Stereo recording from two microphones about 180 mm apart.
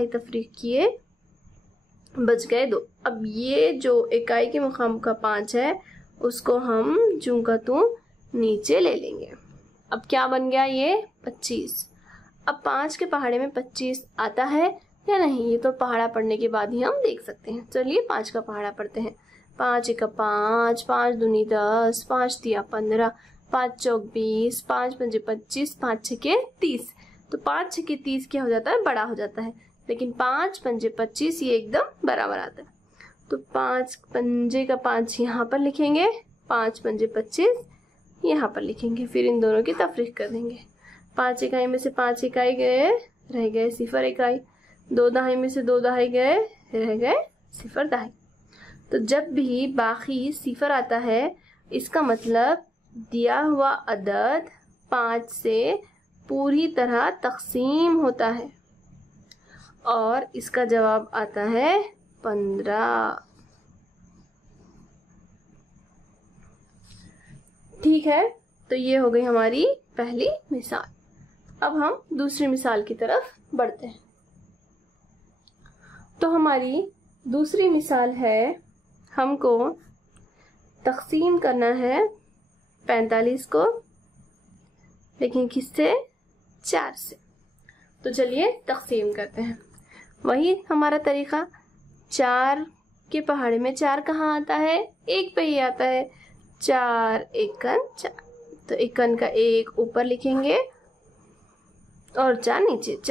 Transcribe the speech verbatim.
तफरीक किए, बच गए दो। अब ये जो इकाई के मुकाम का पाँच है उसको हम जूं का तू नीचे ले लेंगे। अब क्या बन गया ये पच्चीस। अब पाँच के पहाड़े में पच्चीस आता है या नहीं, ये तो पहाड़ा पढ़ने के बाद ही हम देख सकते हैं। चलिए पाँच का पहाड़ा पढ़ते हैं। पाँच एक पाँच, पाँच दूनी दस, पाँच तिया पंद्रह, पाँच चौक बीस, पाँच पंजे पच्चीस, पाँच छके तीस। तो पाँच छके तीस क्या हो जाता है, बड़ा हो जाता है, लेकिन पाँच पंजे पच्चीस ये एकदम बराबर आता है। तो पाँच पंजे का पाँच यहाँ पर लिखेंगे, पाँच पंजे पच्चीस यहाँ पर लिखेंगे, फिर इन दोनों की तफरीक कर देंगे। पाँच इकाई में से पाँच इकाई गए, रह गए सिफर इकाई। दो दहाई में से दो दहाई गए, रह गए सिफर दहाई। तो जब भी बाकी सिफर आता है इसका मतलब दिया हुआ अदद पाँच से पूरी तरह तकसीम होता है और इसका जवाब आता है पंद्रह। ठीक है, तो ये हो गई हमारी पहली मिसाल। अब हम दूसरी मिसाल की तरफ बढ़ते हैं। तो हमारी दूसरी मिसाल है, हमको तकसीम करना है पैंतालीस को, लेकिन किससे, चार से। तो चलिए तकसीम करते हैं। वही हमारा तरीका, चार के पहाड़े में चार कहाँ आता है, एक पे ही आता है। चार एकन चार, तो एकन का एक ऊपर लिखेंगे और चार नीचे।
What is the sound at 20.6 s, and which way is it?
A woman's voice, centre (ahead or behind).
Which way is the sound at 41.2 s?
5° right (ahead or behind).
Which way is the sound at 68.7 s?
5° right (ahead or behind).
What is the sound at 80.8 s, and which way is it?
Speech, 15° right (ahead or behind).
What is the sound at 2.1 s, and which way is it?
A woman's voice, centre (ahead or behind).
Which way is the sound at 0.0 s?
5° right (ahead or behind).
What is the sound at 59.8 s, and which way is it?
A woman's voice, 5° right (ahead or behind).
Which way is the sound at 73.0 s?
5° left (ahead or behind).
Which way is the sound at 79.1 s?
5° right (ahead or behind).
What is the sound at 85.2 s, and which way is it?
A woman's voice, centre (ahead or behind).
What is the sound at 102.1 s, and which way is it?
A woman's voice, 5° right (ahead or behind).